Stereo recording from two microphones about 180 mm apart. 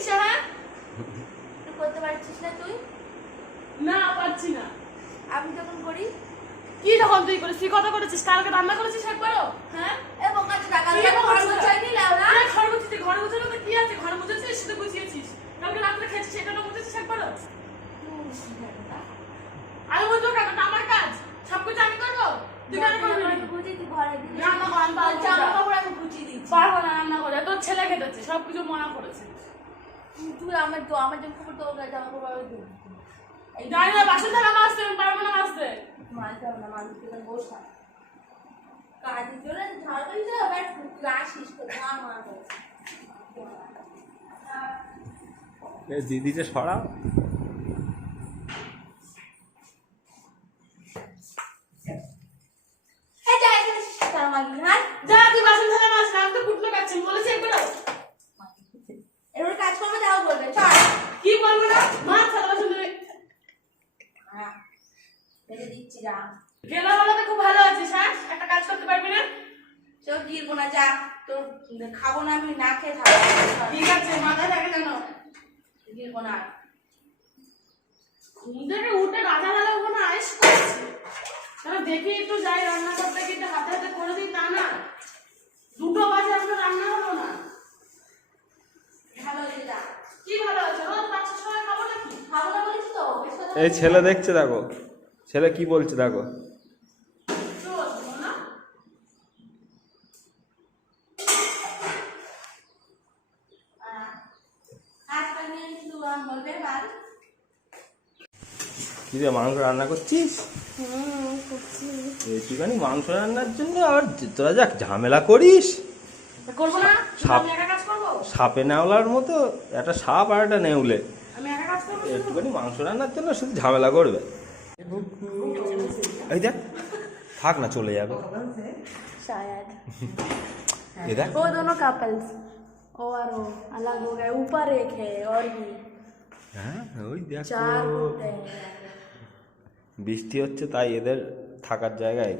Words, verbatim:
তুই করতে পারছিস না? তুই না পারছি না। আমি যখন করি কি তখন তুই করিস? তুই কথা করেছিস? কালকে রান্না করেছিস একবারও? হ্যাঁ এ বোকা চোদা কালকে ঘর মুছাইনি লাউরা। না ঘর মুছতে ঘর মুছানো তো কি আছে? ঘর মুছেছিস শুধু গুছিয়েছিস। কালকে রাতে খেয়েছিস সেটা না মুছেছিস একবারও? আমি বুঝবো কেন? আমার কাজ সবকিছু আমি করবো। তুই কেন করবি? আমি বুঝি তুই ঘরে দিবি। রান্না কর আমি জামা কাপড় আমি গুছিয়ে দিচ্ছি। পারবো না রান্না করে। তোর ছেলে খেতেছে সবকিছু মনা করেছে। তুই আমার তো আমার জামা কাপড় তোর জামা কাপড় আমি দিবি। এই জানি না বাসন থালা মাজতে পারবো না মাজতে। মাজতে হবে না মাজতে কেন বসা। কাজে চলে ঝাড় দিস আবার ক্লাসিস তো মা মা করে। এই দিদিকে সরাও। এই যা এখানে শিশটা মাগি হ্যাঁ যা তুই বাসন থালা মাজ না। আমি তো কুটলো কাচ্ছি বলেছি একবার। এর কাজ করবে যাও বলবে চল। কি বলবো না মাছ থালা বাসন ধরে হ্যাঁ রেখে দিচ্ছি যা। গেলা বলাতে খুব ভালো আছিস হ্যাঁ? একটা কাজ করতে পারবি না? চল গিরবো না যা। তো খাবো না আমি না খেয়ে থাকবো। ঠিক আছে মাথা থাকে জানো গিরবো না। ঘুম থেকে উঠে রাজা ভালো ওখানে আয়েস করছে কেন দেখি একটু যাই রান্না করতে কিন্তু হাতে হাতে করে দিই তা না। দুটো বাজে আমরা রান্না হলো না। ভালো যা কি ভালো আছে রোজ বাচ্চা সবাই খাবো নাকি? খাবো না বলেছি তো। এই ছেলে দেখছে দেখো ছেলে কি বলছে দেখো। কি রে মাংস রান্না করছিস? এইটুখানি মাংস রান্নার জন্য আবার তোরা যা ঝামেলা করিস। করবো না সাপে নেওলার মতো একটা সাপ আর একটা নেউলে একটুখানি মাংস রান্নার জন্য শুধু ঝামেলা করবে। এই দেখ থাক না চলে যাবে। वो दोनों कपल्स और वो अलग हो गए। ऊपर एक है और भी চার বৃষ্টি হচ্ছে তাই এদের থাকার জায়গায়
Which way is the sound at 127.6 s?
15° right (ahead or behind).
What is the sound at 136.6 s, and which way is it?
A man's voice, 5° right (ahead or behind).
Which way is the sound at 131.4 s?
10° left (ahead or behind).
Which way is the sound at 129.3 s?
10° left (ahead or behind).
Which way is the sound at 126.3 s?
10° right (ahead or behind).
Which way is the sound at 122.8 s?
5° left (ahead or behind).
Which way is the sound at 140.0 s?
10° right (ahead or behind).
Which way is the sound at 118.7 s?
5° left (ahead or behind).